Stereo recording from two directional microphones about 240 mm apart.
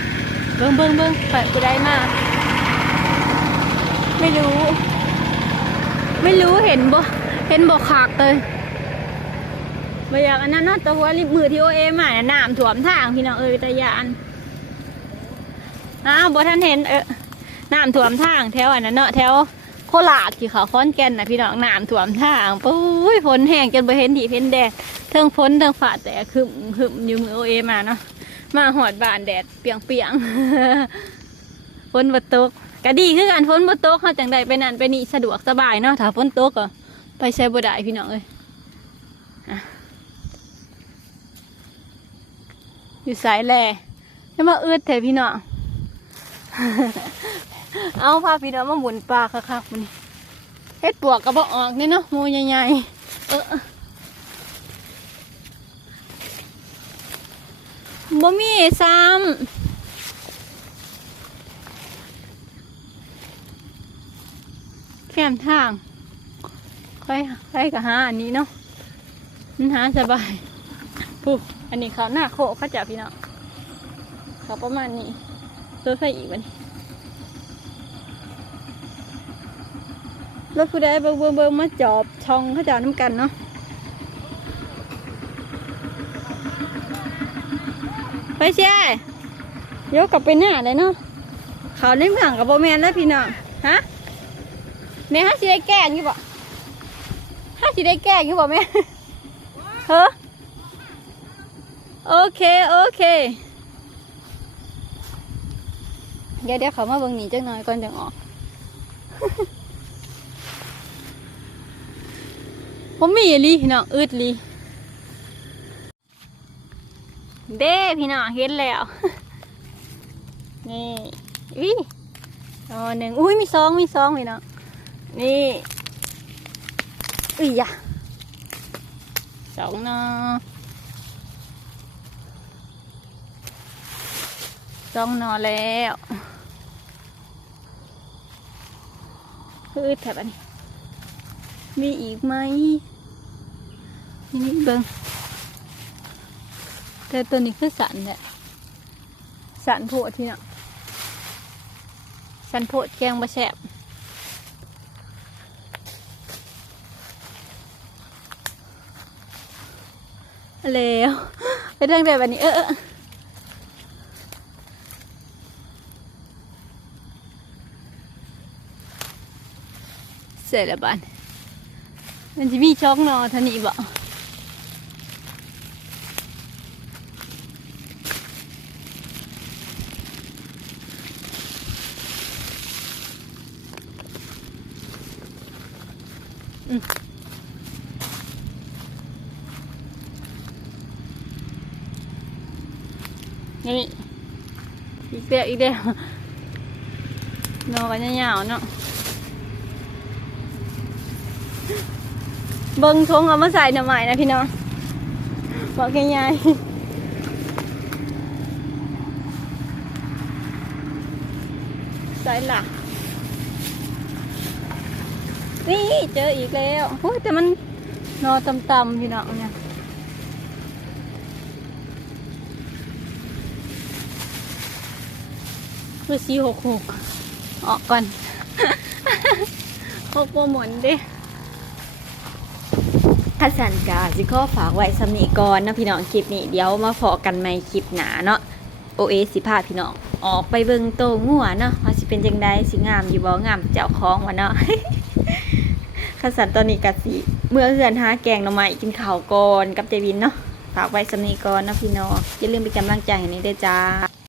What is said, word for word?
เบิ้งเบิ้งเบิ้งไปกูได้มาไม่รู้ไม่รู้เห็นบ่เห็นบ่ขาดเลยไม่อยากอันนั้นเนาะแต่ว่าริบมือที่โอเอมาน้ำถ่วมทางพี่น้องเอ้ยตะยานอ้าวบ่ท่านเห็นเออน้ำถ่วมทางแถวอันนั้นเนาะแถวโคราชที่เขาค้อนแก่นนะพี่น้องน้ำถ่วมทางปุ้ยฝนแห้งจนบ่เห็นที่เห็นแดดเทิงฝนเทิงฝาแต่ขึ้นขึ้นอยู่มือโอเอมาเนาะมาหอดบานแดดเปียงเปียงฝนบ่ตกก็ดีคือการฝนบ่ตกเขาจังใดไปนั่นไปนี่สะดวกสบายเนาะถ้าฝนตกก็ไปใช้บ่ได้พี่น้องเอ้ยอยู่สายแหล่ยังมาอืดเถอะพี่น้องเอาพาพี่น้องมาหมุนปลาค่ะๆมันเฮ็ดปวกกระบอกออกนี่เนาะโมใหญ่ๆเออบ่มีซ้ำแคมทางค่อยค่อยกับหาอันนี้เนาะมันหาสบายปุ๊บอันนี้เขาหน้าโคเขาจับพี่น้องเขาประมาณนี้รถไฟอีกวันรถผู้ใดเบิ่งเบิ่งเบิ่งมาจอบช่องเขาจับน้ำกันเนาะไปเชี่ยยกกลับไปหน้าเลยเนาะเขาเล่นหลังกับโบแมนแล้วพี่น้องฮะแม่ฮะสิได้แก่งี้บ่ฮะสิได้แก่งี้บ่แม่เฮ้อโอเคโอเคเดี๋ยวเดี๋ยวเขามาเบิ่งหนีจังหน่อยก่อนจังออกผมมีลีพี่น้องอึดลีเด้พี่น้องเห็นแล้วนี่วิอ๋อหนึ่งอุ้ยมีซองมีซองพี่น้องนี่อุ้ยยะสองเนาะสองนอแล้วคือแถบอันนี้มีอีกไหมนี่เบิ้งแต่ตัวนี้คือสันเนี่ยสันโพดที่เนาะสันโพดแกงบะแฉบแล้วไปทางแบบนี้เออเสร็จแล้วบ้านมันจะมีช็อกนอท่านี้บ่อืมนี่อีกเดียวอีกเดียวนอกันยาวๆเนาะเบิ้งทงเอามาใส่หน่อไม้นะพี่น้องบอกง่ายๆใส่หลักนี่เจออีกแล้วโอ้ยแต่มันนอต่ำๆพี่น้องเนี่ยเพื่อซีหกหกออกก่อนหกโปรหมดดิขัดสันกาสิข้อฝากไว้สำนีก่อนนะพี่น้องคลิปนี้เดี๋ยวมาพอกันใหม่คลิปหนาเนาะโอเอสิพาพี่น้องออกไปเบิ่งโตงัวเนาะว่าสิเป็นจังไดสิงามอยู่บ่งามเจ้าของวะเนาะขัดสันตอนนี้กะสิเมื่อเฮือนหาแกงหน่อไม้กินข้าวก่อนกับเจวินเนาะฝากไว้สำนีก่อนนะพี่น้องอย่าลืมเป็นกำลังใจให้นี่ด้วยจ้า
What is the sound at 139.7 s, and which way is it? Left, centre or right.
Speech, centre.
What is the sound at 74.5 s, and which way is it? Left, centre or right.
Speech, centre.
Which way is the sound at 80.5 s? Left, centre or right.
Centre.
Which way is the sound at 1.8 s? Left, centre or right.
Centre.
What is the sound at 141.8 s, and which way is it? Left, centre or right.
A child's voice, right.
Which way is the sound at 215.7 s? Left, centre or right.
Right.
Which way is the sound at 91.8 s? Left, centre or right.
Right.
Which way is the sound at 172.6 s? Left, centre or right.
Right.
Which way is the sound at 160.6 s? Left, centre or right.
Right.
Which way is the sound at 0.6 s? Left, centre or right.
Right.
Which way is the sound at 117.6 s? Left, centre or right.
Centre.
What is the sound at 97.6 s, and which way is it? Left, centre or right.
Speech, right.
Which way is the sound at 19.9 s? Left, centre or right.
Centre.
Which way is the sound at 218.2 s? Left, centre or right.
Centre.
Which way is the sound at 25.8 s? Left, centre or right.
Right.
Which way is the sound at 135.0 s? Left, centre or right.
Centre.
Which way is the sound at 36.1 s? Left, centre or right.
Right.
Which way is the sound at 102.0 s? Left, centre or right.
Right.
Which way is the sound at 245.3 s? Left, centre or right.
Centre.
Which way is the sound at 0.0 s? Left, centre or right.
Left.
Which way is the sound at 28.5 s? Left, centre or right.
Right.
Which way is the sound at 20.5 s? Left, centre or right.
Right.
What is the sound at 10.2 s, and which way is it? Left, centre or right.
Speech, right.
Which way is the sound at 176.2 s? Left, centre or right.
Centre.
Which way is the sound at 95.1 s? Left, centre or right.
Right.